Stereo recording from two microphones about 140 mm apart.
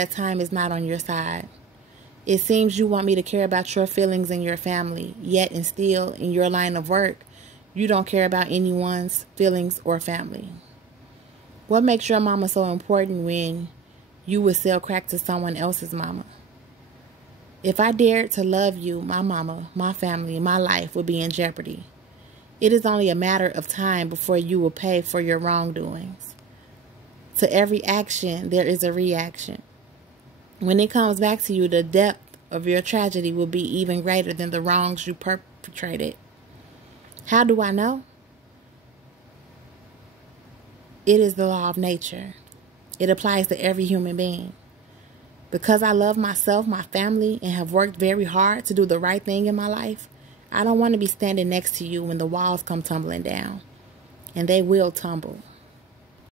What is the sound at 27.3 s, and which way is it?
Speech, 60° right (ahead or behind).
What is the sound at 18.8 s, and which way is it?
Speech, 55° right (ahead or behind).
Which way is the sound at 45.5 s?
60° right (ahead or behind).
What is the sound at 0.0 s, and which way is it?
A woman's voice, 60° right (ahead or behind).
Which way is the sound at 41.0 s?
60° right (ahead or behind).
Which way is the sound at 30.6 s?
60° right (ahead or behind).